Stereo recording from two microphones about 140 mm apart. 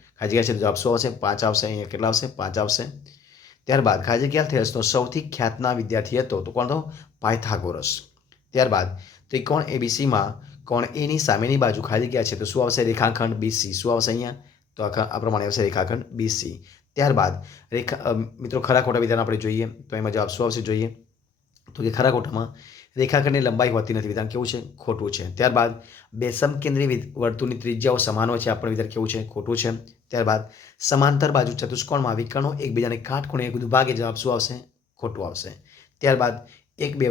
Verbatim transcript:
ખાલી જગ્યા છે તો જવાબ સો આવશે. પાંચ આવશે. અહીંયા કેટલા આવશે? પાંચ આવશે. ત્યારબાદ ખાલી જગ્યા હશે તો સૌથી ખ્યાતનામ વિદ્યાર્થી હતો તો કોણ? તો પાયથાગોરસ. ત્યારબાદ ત્રિકોણ એબીસીમાં કોણ એની સામેની બાજુ ખાલી જગ્યા છે તો શું આવશે? રેખાખંડ બીસી. શું આવશે અહીંયા? તો આ પ્રમાણે આવશે રેખાખંડ બીસી. ત્યારબાદ રેખા મિત્રો ખરા ખોટા વિધાન આપણે જોઈએ તો એમાં જવાબ શું આવશે જોઈએ તો કે ખરા ખોટામાં રેખાખંડની લંબાઈ હોતી નથી. વિધાન કેવું છે? ખોટું છે. ત્યારબાદ બે સમકેન્દ્રી વર્તુળની ત્રિજ્યાઓ સમાન હોય છે. આપણે વિધાન કેવું છે? ખોટું છે. ત્યારબાદ સમાંતર બાજુ ચતુષ્કોણમાં વિકર્ણો એકબીજાને કાટખૂણે દુભાગે. જવાબ શું આવશે? ખોટું આવશે. ત્યારબાદ એક બે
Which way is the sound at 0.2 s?
20° left (ahead or behind).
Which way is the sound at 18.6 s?
20° left (ahead or behind).